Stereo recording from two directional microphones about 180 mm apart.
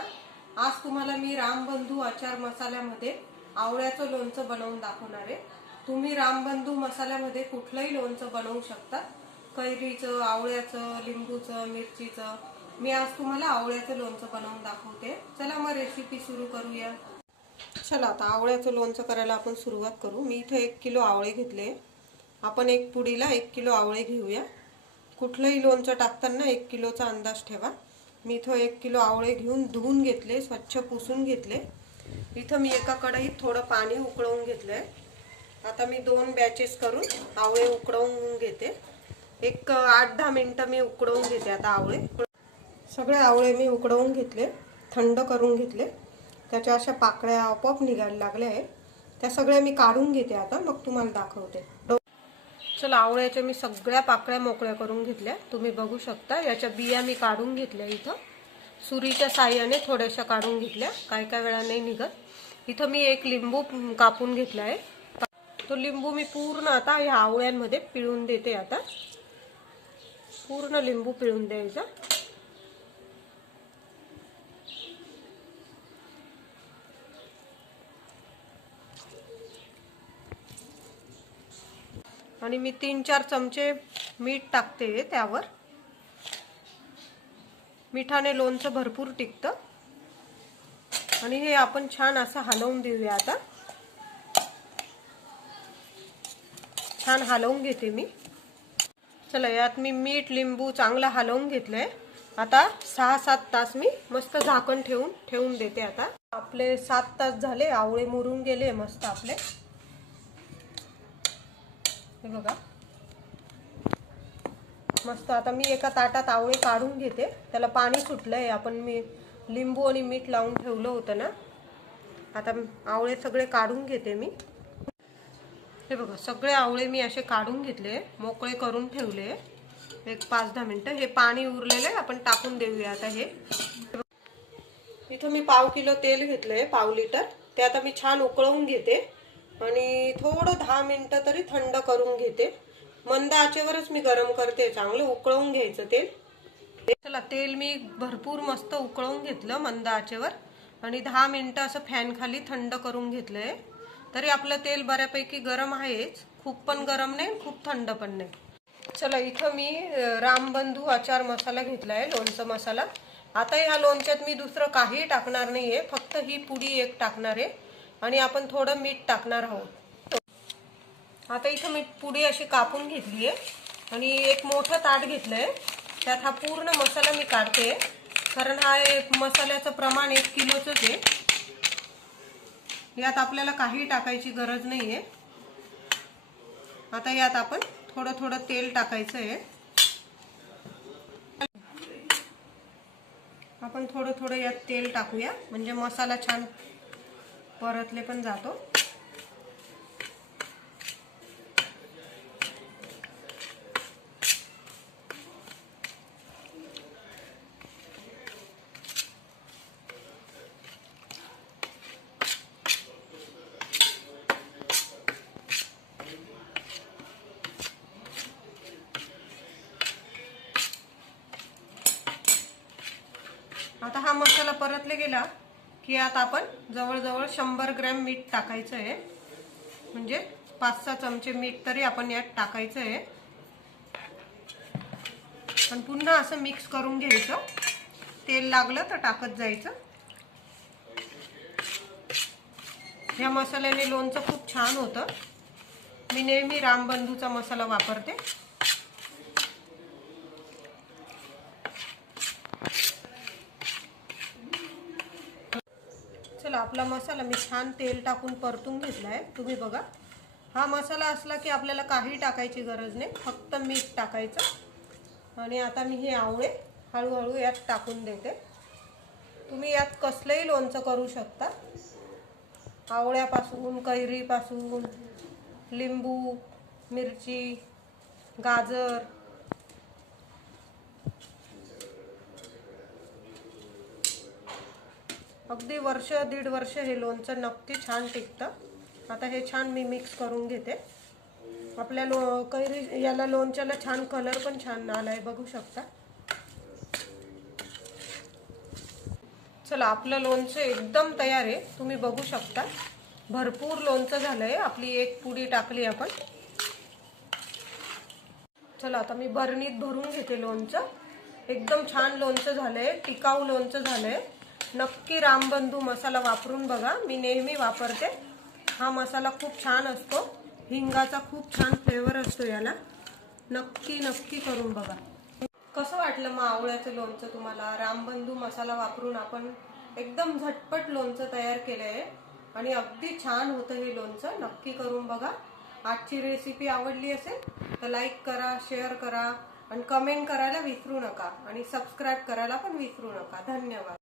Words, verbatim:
आज तुम्हाला मी रामबंधू आचार मसाल्यामध्ये आवळ्याचं लोणचं बनवून दाखवणार आहे। तुम्ही रामबंधू मसाल्यामध्ये कुठलंही लोणचं बनवू शकता, कैरीचं, आवळ्याचं, लिंबूचं, मिरचीचं। मी आज तुम्हाला आवळ्याचं लोणचं बनवून दाखवते। चला मग रेसिपी सुरू करूया। चला आता आवळ्याचं लोणचं करायला आपण सुरुवात करू। मी इथे एक किलो आवळे घेतले। आपण एक पुडीला एक किलो आवळे घेऊया। कुठलंही लोणचं टाकताना एक किलोचा अंदाज ठेवा। मी इथं एक किलो आवळे घेऊन धुवून घेतले, स्वच्छ पुसून घेतले। इथं मी एका कढईत थोडं पाणी उकळवून घेतलंय। आता मी दोन बॅचेस करून आवळे उकळवून घेते। एक आठ दहा मिनिटं मी उकळवून घेते। आता आवळे सगळे आवळे मी उकळवून घेतले, थंड करून घेतले। त्याच्या अशा पाकळ्या आपोआप निघायला लागल्या आहेत, त्या सगळ्या मी काढून घेते। आता मग तुम्हाला दाखवते। चला आवळ्याच्या मी सगळ्या पाकळ्या मोकळ्या करून घेतल्या। तुम्ही बघू शकता याच्या बिया मी काढून घेतल्या। इथं सुरीच्या साहाय्याने थोड्याशा काढून घेतल्या, काय काय वेळा नाही निघत। इथं मी एक लिंबू कापून घेतला आहे। तो लिंबू मी पूर्ण आता ह्या आवळ्यांमध्ये पिळून देते। आता पूर्ण लिंबू पिळून द्यायचा। आणि मी तीन चार चमचे मीठ टाकते त्यावर। मिठाने लोणचं भरपूर टिकतं। आणि हे आपण छान असं हलवून देऊया। आता छान हलवून घेते मी। चला यात मी मीठ लिंबू चांगला हलवून घेतलंय। आता सहा सात तास मी मस्त झाकण ठेवून ठेवून देते। आता आपले सात तास झाले, आवळे मुरून गेले मस्त आपले। हे बघा मस्त। आता मी एका ताटात आवळे काढून घेते। त्याला पाणी सुटलंय, आपण मी लिंबू आणि मीठ लावून ठेवलं होतं ना। आता आवळे सगळे काढून घेते मी। हे बघा सगळे आवळे मी असे काढून घेतले, मोकळे करून ठेवले एक पाच दहा मिनिटं। हे पाणी उरलेलं आपण टाकून देऊया आता। हे इथं मी पाव किलो तेल घेतलंय, पाव लिटर। ते आता मी छान उकळवून घेते आणि थोडं दहा मिनिटं तरी थंड करून घेते। मंद आचेवरच मी गरम करते, चांगलं उकळवून घ्यायचं तेल। चला तेल मी भरपूर मस्त उकळवून घेतलं मंद आचेवर आणि दहा मिनिटं असं फॅन खाली थंड करून घेतलंय। तरी आपलं तेल बऱ्यापैकी गरम आहेच, खूप पण गरम नाही, खूप थंड पण नाही। चला इथं मी रामबंधू आचार मसाला घेतलाय, लोणचं मसाला। आता ह्या लोणच्यात मी दुसरं काही टाकणार नाहीये, फक्त ही पुडी एक टाकणार आहे आणि आपण थोडं मीठ टाकणार आहोत। आता इथं मी पुडी अशी कापून घेतली आहे आणि एक मोठं ताट घेतलंय, त्यात हा पूर्ण मसाला मी काढते। कारण हा एक मसाल्याचं प्रमाण एक किलोचंच आहे, यात आपल्याला काही टाकायची गरज नाहीये। आता यात आपण थोडं थोडं तेल टाकायचं आहे। आपण थोडं थोडं यात तेल टाकूया, म्हणजे मसाला छान परतले पण जातो. आता हा मसाला परतले गेला की आता आपण जवळजवळ शंभर ग्रॅम मीठ टाकायचं आहे, म्हणजे पाच सहा चमचे मीठ तरी आपण यात टाकायचं आहे. पण पुन्हा असं मिक्स करून घ्यायचं, तेल लागलं तर टाकत जायचं. या मसाल्याने लोणचं खूप छान होतं. मी नेहमी रामबंधूचा मसाला वापरते. चला, आपला मसाला मी छान तेल टाकून परतून घेतलाय. तुम्ही बघा, हा मसाला असला की आपल्याला काही टाकायची गरज नाही, फक्त मीठ टाकायचं. आणि आता मी हे आवळे हळूहळू यात टाकून देते. तुम्ही यात कसलंही लोणचं करू शकता, आवळ्यापासून, कैरीपासून, लिंबू, मिरची, गाजर. अगदी वर्ष दीड वर्ष हे लोणचं नक्की छान टिकतं. आता हे छान मी मिक्स करून घेते. आपल्या लो कैरी याला लोणच्याला छान कलर पण छान आलाय, बघू शकता. चला, आपलं लोणचं एकदम तयार आहे. तुम्ही बघू शकता, भरपूर लोणचं झालंय. आपली एक पुडी टाकली आपण. चला, आता मी बरणीत भरून घेते लोणचं. एकदम छान लोणचं झालंय, टिकाऊ लोणचं झालंय. नक्की रामबंधू मसाला वापरून बघा, मी नेहमी वापरते. हा मसाला खूप छान असतो, हिंगाचा खूप छान फ्लेवर असतो याला. नक्की नक्की करून बघा. कसं वाटलं मग आवळ्याचं लोणचं तुम्हाला? रामबंधू मसाला वापरून आपण एकदम झटपट लोणचं तयार केलंय आणि अगदी छान होतं हे लोणचं. नक्की करून बघा. आजची रेसिपी आवडली असेल तर लाईक करा, शेअर करा आणि कमेंट करायला विसरू नका आणि सबस्क्राईब करायला पण विसरू नका. धन्यवाद.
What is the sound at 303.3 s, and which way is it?
A woman's voice, 10° left (ahead or behind).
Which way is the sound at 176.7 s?
Centre (ahead or behind).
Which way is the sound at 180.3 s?
5° right (ahead or behind).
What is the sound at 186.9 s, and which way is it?
A woman's voice, centre (ahead or behind).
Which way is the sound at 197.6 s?
10° right (ahead or behind).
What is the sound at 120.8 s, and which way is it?
Speech, centre (ahead or behind).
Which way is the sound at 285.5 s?
10° right (ahead or behind).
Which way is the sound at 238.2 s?
Centre (ahead or behind).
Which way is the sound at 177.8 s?
10° right (ahead or behind).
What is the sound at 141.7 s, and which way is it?
Speech, 30° right (ahead or behind).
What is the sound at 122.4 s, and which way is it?
Speech, 5° right (ahead or behind).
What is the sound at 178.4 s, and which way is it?
Speech, 10° left (ahead or behind).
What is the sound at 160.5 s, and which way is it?
A woman's voice, 15° right (ahead or behind).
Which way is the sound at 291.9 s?
5° right (ahead or behind).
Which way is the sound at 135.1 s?
35° right (ahead or behind).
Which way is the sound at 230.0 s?
5° left (ahead or behind).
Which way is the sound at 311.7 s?
10° left (ahead or behind).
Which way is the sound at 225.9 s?
5° left (ahead or behind).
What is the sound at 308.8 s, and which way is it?
A woman's voice, 10° left (ahead or behind).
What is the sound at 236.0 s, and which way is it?
A woman's voice, centre (ahead or behind).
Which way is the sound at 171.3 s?
5° left (ahead or behind).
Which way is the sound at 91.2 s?
5° left (ahead or behind).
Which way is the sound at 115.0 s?
15° left (ahead or behind).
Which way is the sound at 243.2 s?
5° left (ahead or behind).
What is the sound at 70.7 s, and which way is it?
A woman's voice, 15° left (ahead or behind).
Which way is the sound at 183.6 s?
10° left (ahead or behind).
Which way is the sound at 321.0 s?
10° left (ahead or behind).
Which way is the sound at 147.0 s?
5° right (ahead or behind).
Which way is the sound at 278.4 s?
10° right (ahead or behind).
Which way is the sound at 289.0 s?
5° right (ahead or behind).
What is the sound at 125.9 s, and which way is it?
Speech, centre (ahead or behind).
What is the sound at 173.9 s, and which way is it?
Speech, centre (ahead or behind).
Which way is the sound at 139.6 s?
45° right (ahead or behind).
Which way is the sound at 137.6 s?
40° right (ahead or behind).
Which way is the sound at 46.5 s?
45° right (ahead or behind).